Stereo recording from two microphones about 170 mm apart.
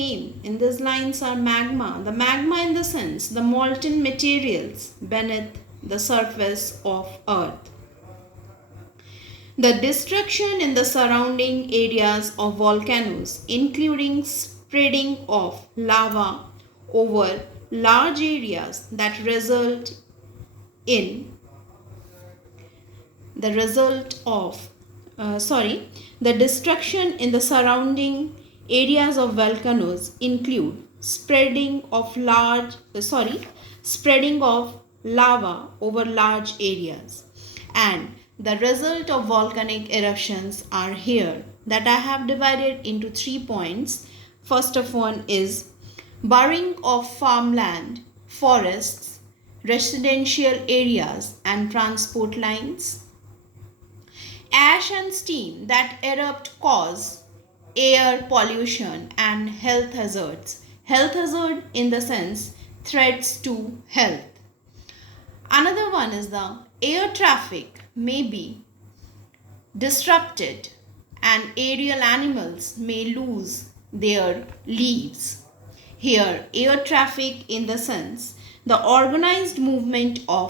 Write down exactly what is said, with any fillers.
in these lines are magma. The magma in the sense the molten materials beneath the surface of earth. The destruction in the surrounding areas of volcanoes, including spreading of lava over large areas that result in the result of uh, sorry the destruction in the surrounding areas of volcanoes include spreading of large uh, sorry spreading of lava over large areas, and the result of volcanic eruptions are here that I have divided into three points. First of one is burning of farmland, forests, residential areas and transport lines. Ash and steam that erupt cause air pollution and health hazards. Health hazard in the sense threats to health. Another one is the air traffic may be disrupted and aerial animals may lose their lives. Here, air traffic in the sense the organized movement of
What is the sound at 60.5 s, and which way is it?
A woman's voice, 40° right (ahead or behind).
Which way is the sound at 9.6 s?
40° right (ahead or behind).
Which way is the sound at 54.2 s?
45° right (ahead or behind).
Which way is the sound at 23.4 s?
45° right (ahead or behind).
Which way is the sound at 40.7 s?
40° right (ahead or behind).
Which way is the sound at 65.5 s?
45° right (ahead or behind).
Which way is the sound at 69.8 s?
45° right (ahead or behind).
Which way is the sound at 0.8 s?
45° right (ahead or behind).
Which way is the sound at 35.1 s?
40° right (ahead or behind).